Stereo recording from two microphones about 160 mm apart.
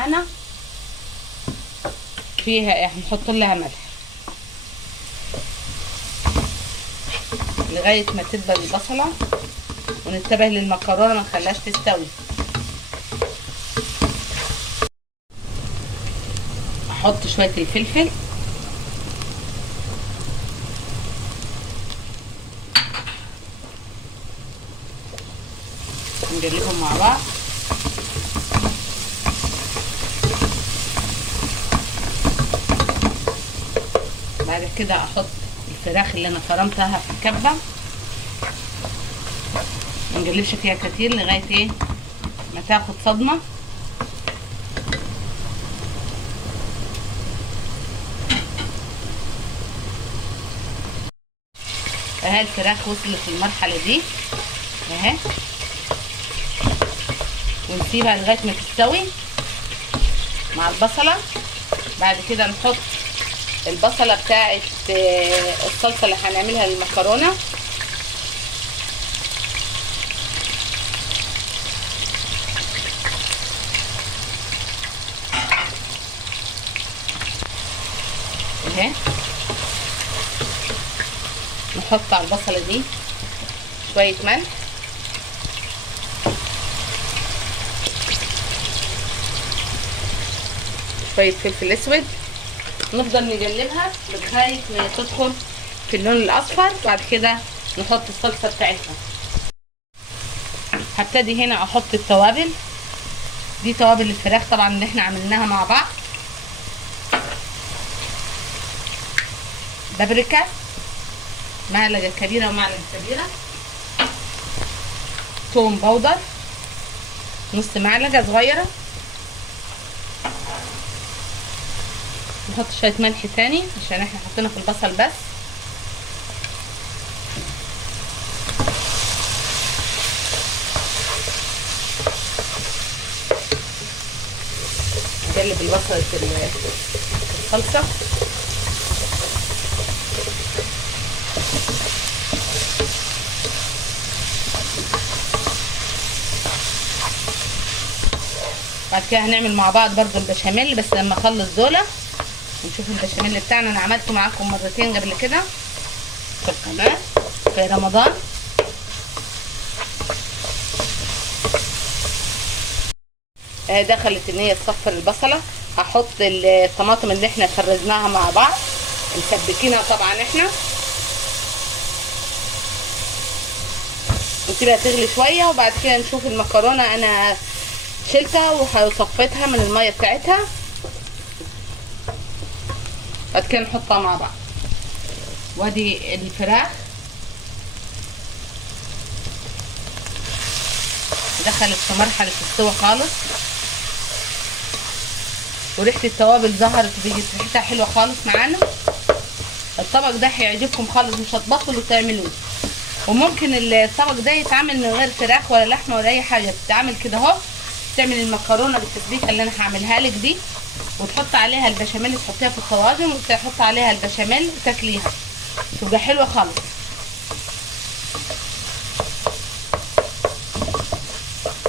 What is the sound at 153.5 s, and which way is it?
Sizzle, 60° right (ahead or behind).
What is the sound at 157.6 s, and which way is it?
Frying, 50° right (ahead or behind).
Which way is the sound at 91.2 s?
90° right.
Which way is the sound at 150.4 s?
60° right (ahead or behind).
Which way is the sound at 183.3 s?
65° right (ahead or behind).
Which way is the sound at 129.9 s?
Centre (ahead or behind).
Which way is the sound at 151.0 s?
50° right (ahead or behind).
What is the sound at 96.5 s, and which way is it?
Speech, 60° right (ahead or behind).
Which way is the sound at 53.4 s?
55° right (ahead or behind).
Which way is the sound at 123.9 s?
70° right (ahead or behind).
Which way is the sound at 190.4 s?
Centre (ahead or behind).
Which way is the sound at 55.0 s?
55° right (ahead or behind).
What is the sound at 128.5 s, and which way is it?
Stir, 20° right (ahead or behind).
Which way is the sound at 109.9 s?
50° right (ahead or behind).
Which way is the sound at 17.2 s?
60° right (ahead or behind).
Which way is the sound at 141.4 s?
20° right (ahead or behind).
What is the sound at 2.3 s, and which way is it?
Speech, 45° right (ahead or behind).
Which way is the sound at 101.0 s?
45° right (ahead or behind).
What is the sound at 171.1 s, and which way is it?
Vehicle, centre (ahead or behind).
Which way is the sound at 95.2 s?
65° right (ahead or behind).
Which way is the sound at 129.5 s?
20° right (ahead or behind).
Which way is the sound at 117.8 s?
60° right (ahead or behind).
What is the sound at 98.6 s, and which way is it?
Speech, 60° right (ahead or behind).